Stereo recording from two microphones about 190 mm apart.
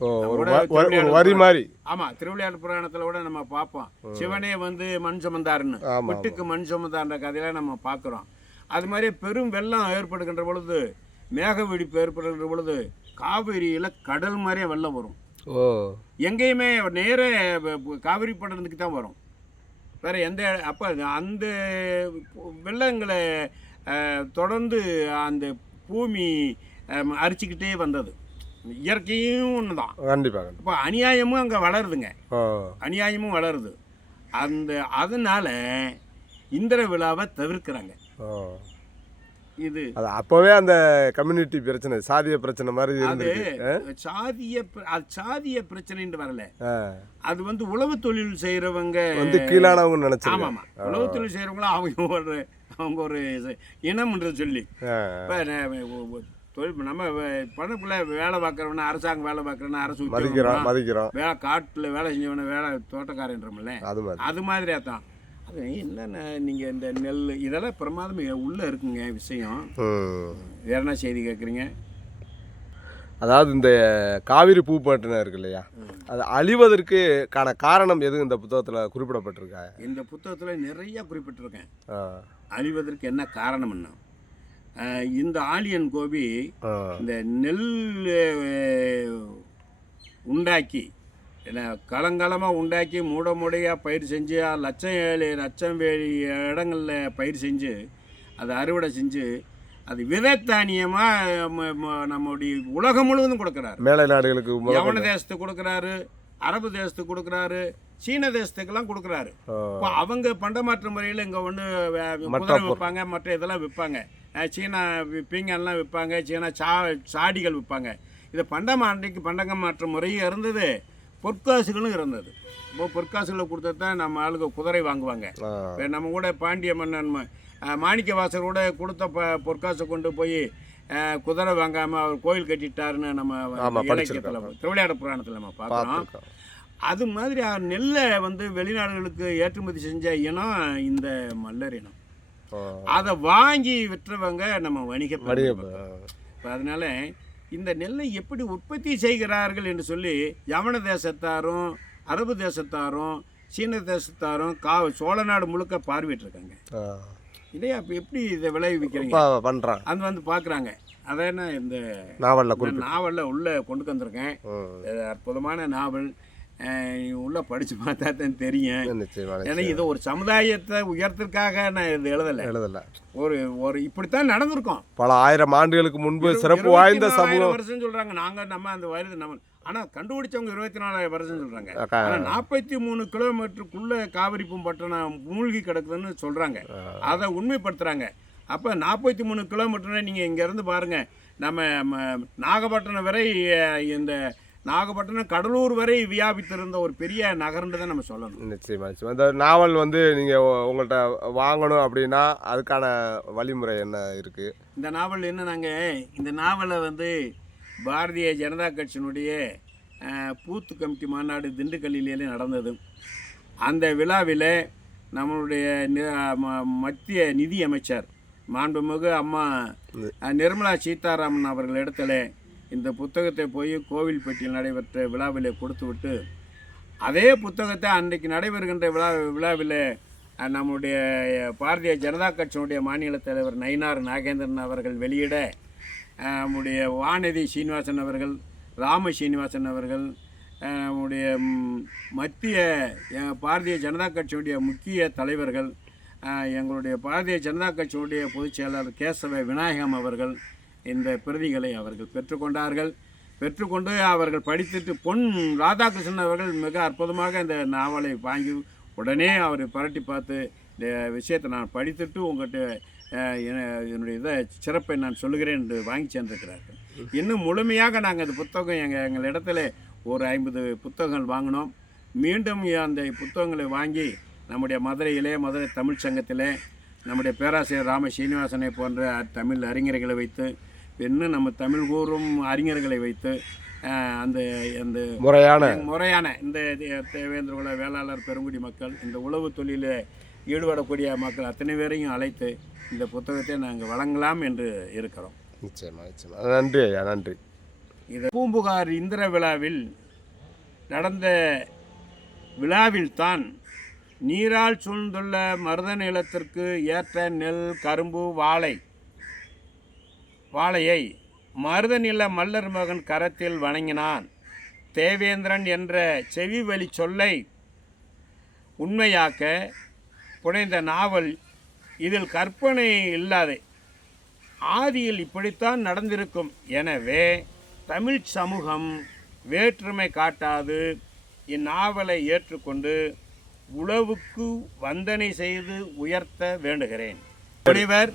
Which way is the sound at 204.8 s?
5° right (ahead or behind).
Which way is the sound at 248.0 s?
5° right (ahead or behind).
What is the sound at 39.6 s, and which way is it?
Speech, 5° right (ahead or behind).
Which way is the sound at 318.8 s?
5° right (ahead or behind).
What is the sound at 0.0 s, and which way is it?
Speech, centre (ahead or behind).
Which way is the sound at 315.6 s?
5° right (ahead or behind).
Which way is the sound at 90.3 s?
5° right (ahead or behind).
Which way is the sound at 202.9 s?
10° right (ahead or behind).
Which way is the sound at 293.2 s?
5° right (ahead or behind).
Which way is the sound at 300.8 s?
5° right (ahead or behind).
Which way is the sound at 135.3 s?
5° right (ahead or behind).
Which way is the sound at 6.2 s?
5° right (ahead or behind).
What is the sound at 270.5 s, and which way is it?
A man's voice, 5° right (ahead or behind).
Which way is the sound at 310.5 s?
5° right (ahead or behind).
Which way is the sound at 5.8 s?
20° right (ahead or behind).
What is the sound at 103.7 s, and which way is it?
A man's voice, 15° right (ahead or behind).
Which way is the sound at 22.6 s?
5° right (ahead or behind).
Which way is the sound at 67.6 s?
5° right (ahead or behind).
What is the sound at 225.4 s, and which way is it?
Speech, 5° right (ahead or behind).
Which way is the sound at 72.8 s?
10° right (ahead or behind).